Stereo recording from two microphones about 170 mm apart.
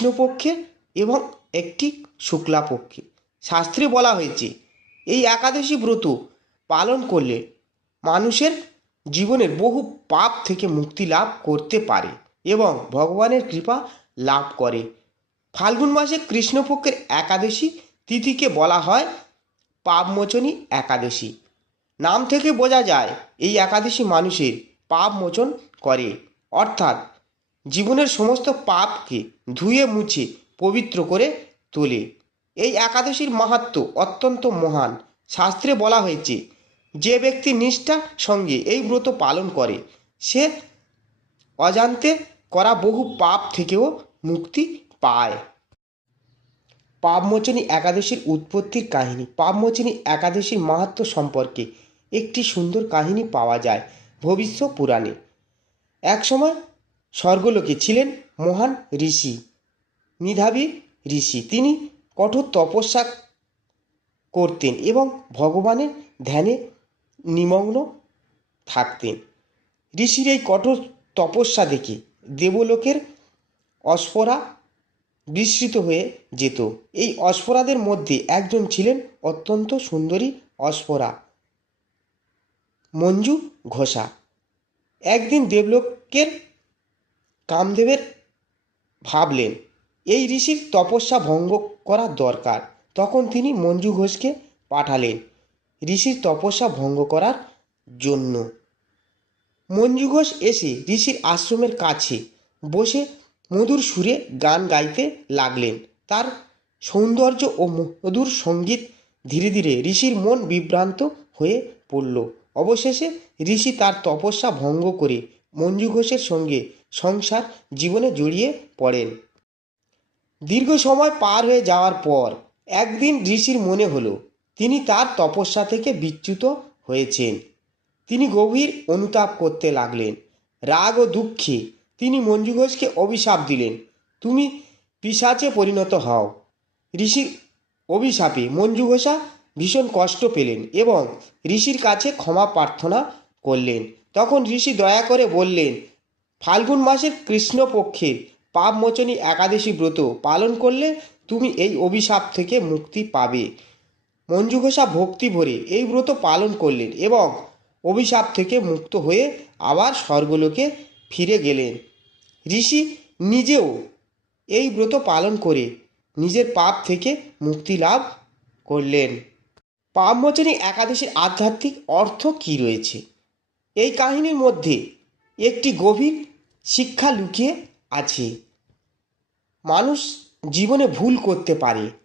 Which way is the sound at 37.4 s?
30° right (ahead or behind).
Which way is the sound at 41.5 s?
35° right (ahead or behind).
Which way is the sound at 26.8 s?
30° right (ahead or behind).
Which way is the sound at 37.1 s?
45° right (ahead or behind).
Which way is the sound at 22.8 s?
35° right (ahead or behind).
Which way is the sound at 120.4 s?
35° right (ahead or behind).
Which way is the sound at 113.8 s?
35° right (ahead or behind).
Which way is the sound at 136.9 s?
35° right (ahead or behind).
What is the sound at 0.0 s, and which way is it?
Speech, 35° right (ahead or behind).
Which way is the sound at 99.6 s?
25° right (ahead or behind).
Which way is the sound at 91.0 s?
35° right (ahead or behind).